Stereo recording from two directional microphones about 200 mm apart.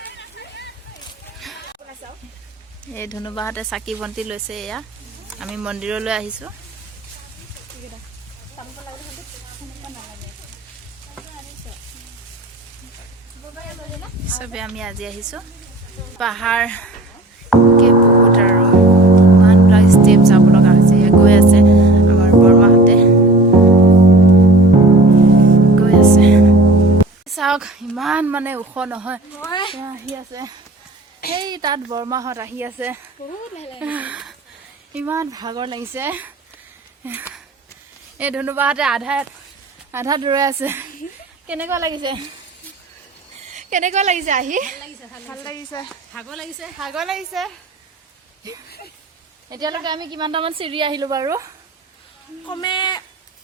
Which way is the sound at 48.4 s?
20° right (ahead or behind).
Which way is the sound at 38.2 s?
10° right (ahead or behind).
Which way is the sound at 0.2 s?
60° left (ahead or behind).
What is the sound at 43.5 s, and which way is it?
A woman's voice, 40° right (ahead or behind).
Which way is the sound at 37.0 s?
10° right (ahead or behind).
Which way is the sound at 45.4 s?
20° left (ahead or behind).